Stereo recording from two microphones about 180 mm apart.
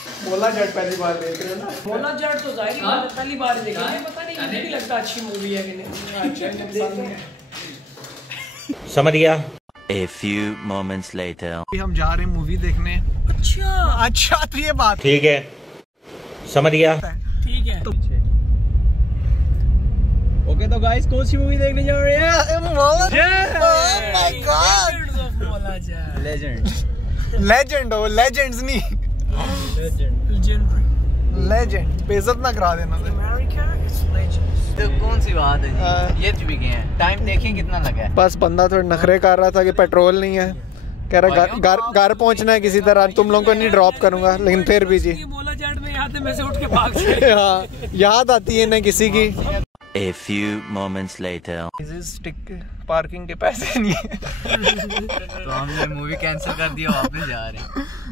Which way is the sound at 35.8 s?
25° left (ahead or behind).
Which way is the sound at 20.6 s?
20° left (ahead or behind).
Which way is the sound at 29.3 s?
5° right (ahead or behind).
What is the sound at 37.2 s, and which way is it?
Speech, 45° left (ahead or behind).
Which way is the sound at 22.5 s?
10° right (ahead or behind).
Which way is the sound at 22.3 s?
20° right (ahead or behind).